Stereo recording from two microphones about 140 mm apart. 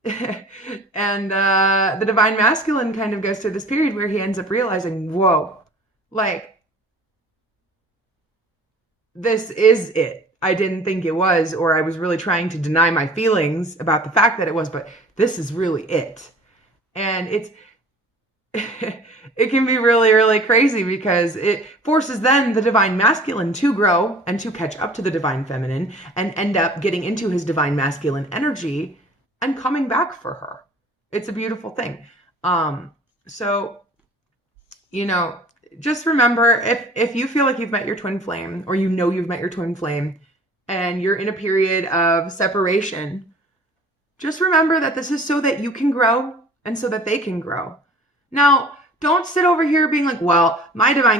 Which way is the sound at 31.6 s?
40° left (ahead or behind).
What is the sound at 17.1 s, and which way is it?
Speech, 55° left (ahead or behind).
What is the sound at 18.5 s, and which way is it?
Speech, 55° left (ahead or behind).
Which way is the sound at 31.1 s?
55° left (ahead or behind).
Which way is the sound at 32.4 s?
55° left (ahead or behind).